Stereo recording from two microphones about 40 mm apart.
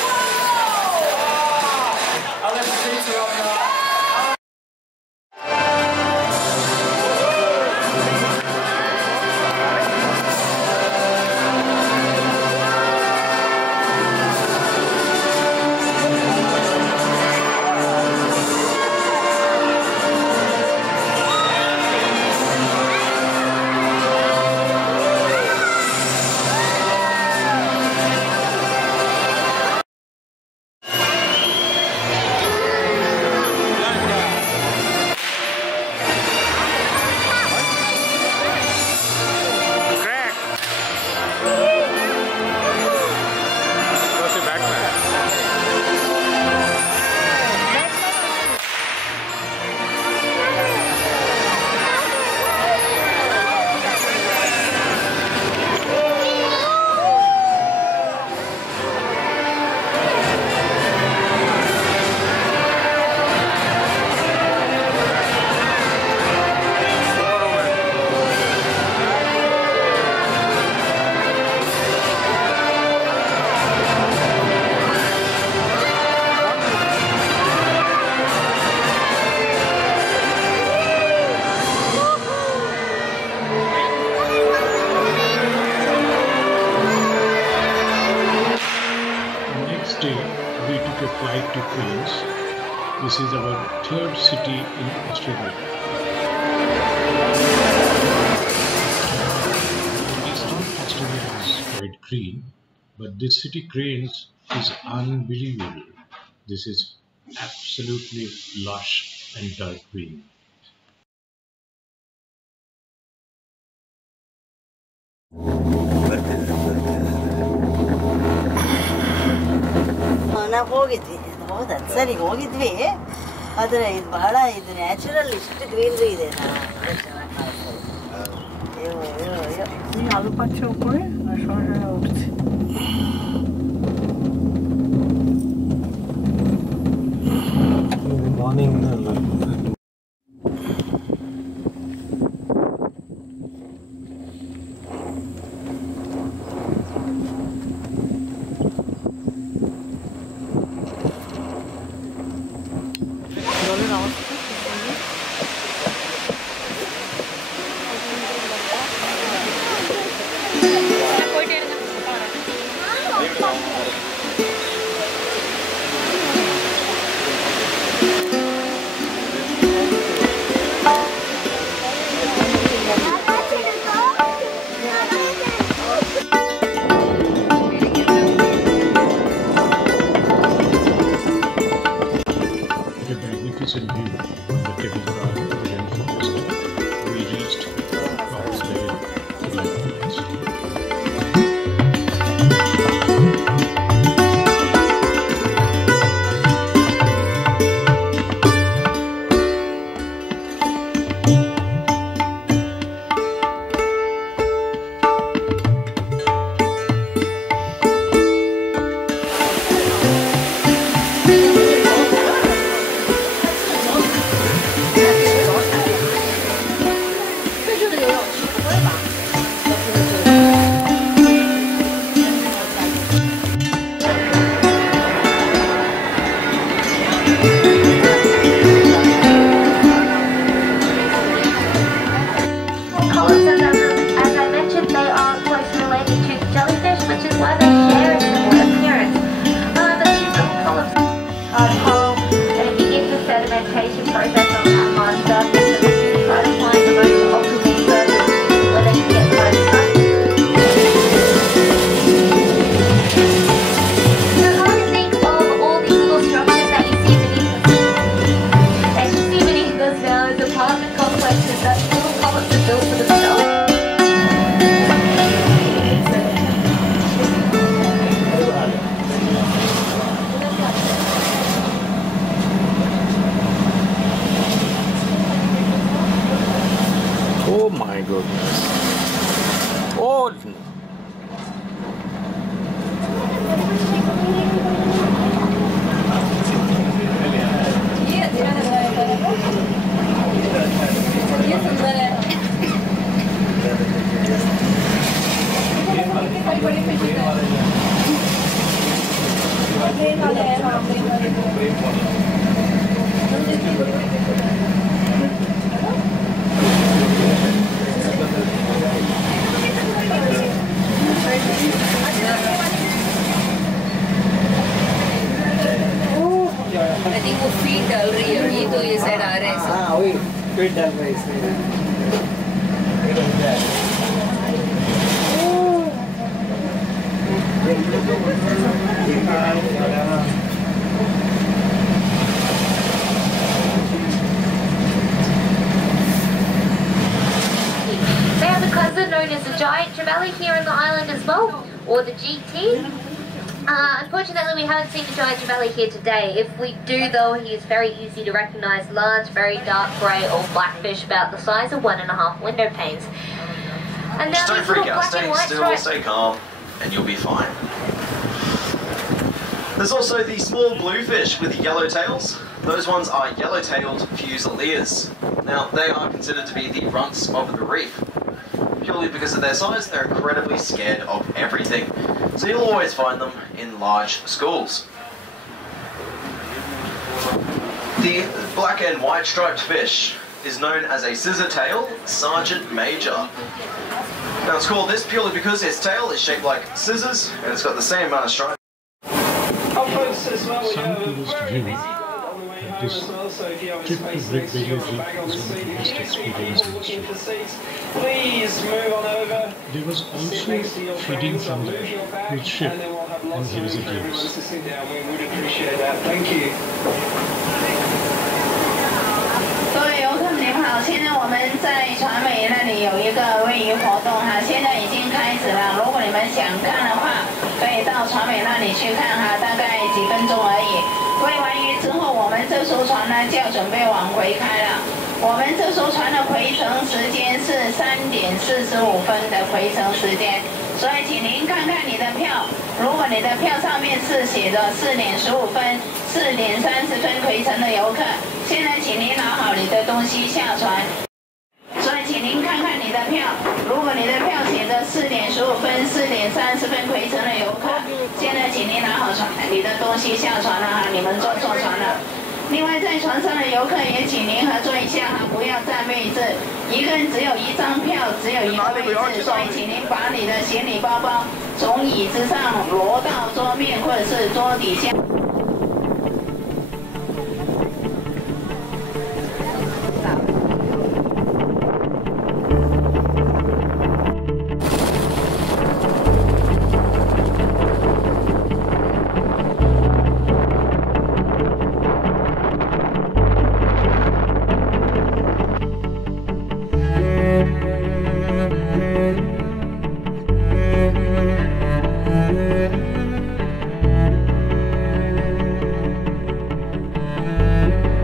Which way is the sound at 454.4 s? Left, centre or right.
Left.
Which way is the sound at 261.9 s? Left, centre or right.
Centre.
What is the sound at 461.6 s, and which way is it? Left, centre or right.
Speech, left.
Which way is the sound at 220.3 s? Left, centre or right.
Right.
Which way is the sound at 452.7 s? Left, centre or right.
Left.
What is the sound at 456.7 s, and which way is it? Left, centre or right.
Speech, left.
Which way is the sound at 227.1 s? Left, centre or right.
Centre.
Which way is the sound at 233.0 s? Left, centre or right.
Centre.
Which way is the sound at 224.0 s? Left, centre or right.
Centre.